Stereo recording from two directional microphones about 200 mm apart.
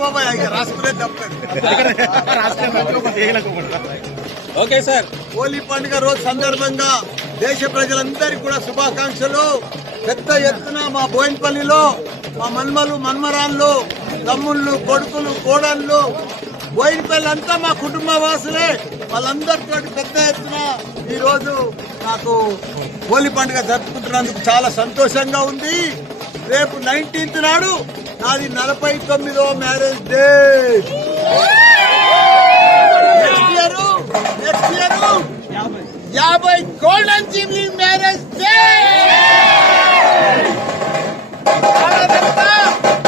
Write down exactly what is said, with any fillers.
Okay sir. Holi పండుగ రోజు సందర్భంగా దేశ ప్రజలందరికీ కూడా శుభాకాంక్షలు. పెద్ద ఎత్తున మా బోయినపల్లిలో మా మన్మలు మన్మరాళ్ళు తమ్ముళ్ళు కొడుకులు కోడళ్ళు బోయినపల్లి అంతా మా కుటుంబ వాసులే. వాళ్ళందరితో పెద్ద ఎత్తున ఈ రోజు నాకు హోలీ పండుగ జరుపుకుంటున్నందుకు చాలా సంతోషంగా ఉంది. రేపు నైన్టీన్త్ నాడు నాది నలభై తొమ్మిదో marriage day. Next year next year యాభై గోల్డెన్ జూబ్లీ మ్యారేజ్ డే.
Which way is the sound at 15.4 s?
Centre (ahead or behind).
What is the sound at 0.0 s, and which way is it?
A man's voice, 5° left (ahead or behind).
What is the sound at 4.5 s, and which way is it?
Speech, 30° left (ahead or behind).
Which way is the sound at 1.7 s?
60° right (ahead or behind).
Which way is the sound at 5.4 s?
5° left (ahead or behind).